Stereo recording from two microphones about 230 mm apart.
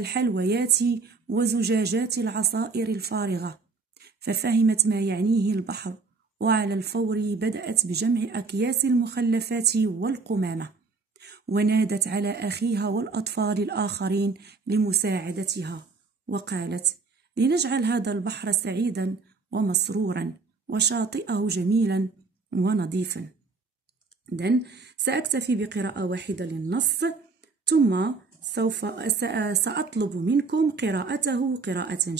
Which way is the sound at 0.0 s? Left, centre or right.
Right.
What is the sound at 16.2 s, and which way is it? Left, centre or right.
A woman's voice, right.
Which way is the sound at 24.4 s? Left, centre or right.
Right.